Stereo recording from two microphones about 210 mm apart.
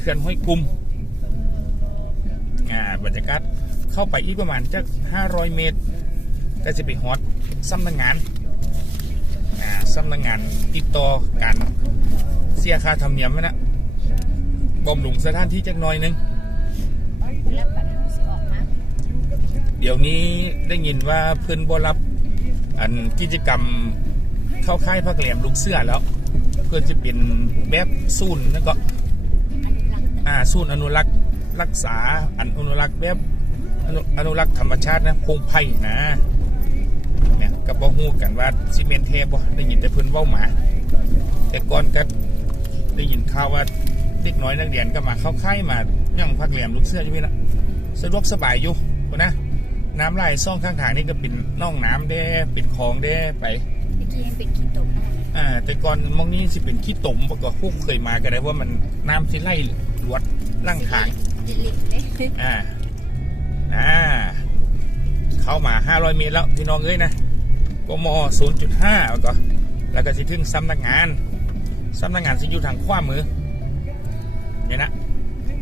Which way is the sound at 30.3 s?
15° left (ahead or behind).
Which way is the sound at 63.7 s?
15° left (ahead or behind).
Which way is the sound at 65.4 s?
15° left (ahead or behind).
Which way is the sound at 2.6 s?
20° left (ahead or behind).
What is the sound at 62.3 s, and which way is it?
Speech, 20° left (ahead or behind).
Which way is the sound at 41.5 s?
15° left (ahead or behind).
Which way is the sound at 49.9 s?
15° left (ahead or behind).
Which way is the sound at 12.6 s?
15° left (ahead or behind).